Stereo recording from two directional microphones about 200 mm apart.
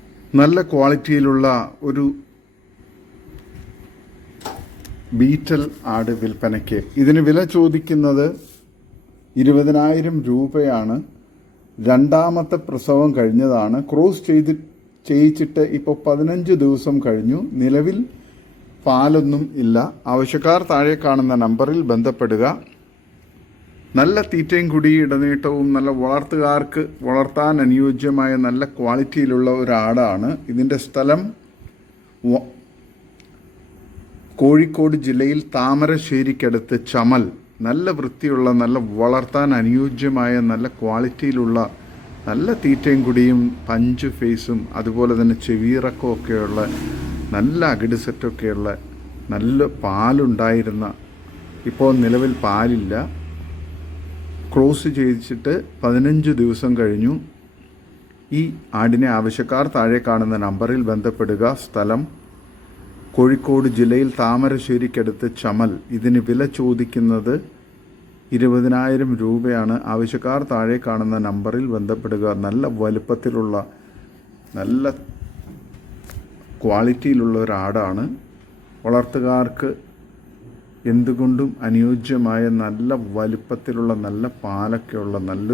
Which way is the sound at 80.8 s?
15° left (ahead or behind).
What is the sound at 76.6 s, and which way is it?
Speech, 10° left (ahead or behind).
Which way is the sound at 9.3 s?
30° left (ahead or behind).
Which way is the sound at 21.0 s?
10° left (ahead or behind).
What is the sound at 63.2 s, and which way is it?
Speech, 15° left (ahead or behind).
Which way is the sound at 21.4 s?
10° left (ahead or behind).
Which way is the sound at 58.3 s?
10° left (ahead or behind).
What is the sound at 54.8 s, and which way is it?
Speech, 5° left (ahead or behind).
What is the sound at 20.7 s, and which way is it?
Speech, 25° left (ahead or behind).